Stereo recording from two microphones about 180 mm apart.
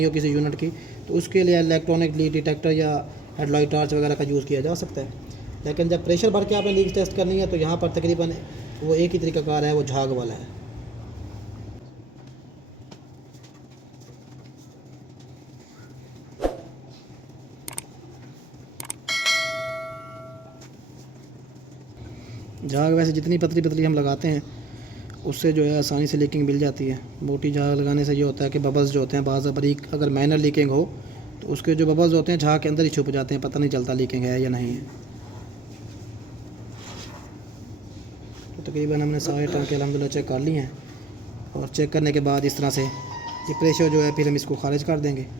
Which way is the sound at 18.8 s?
Centre (ahead or behind).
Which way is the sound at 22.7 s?
55° right (ahead or behind).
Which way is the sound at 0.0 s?
50° right (ahead or behind).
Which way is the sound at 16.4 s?
Centre (ahead or behind).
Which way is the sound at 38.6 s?
55° right (ahead or behind).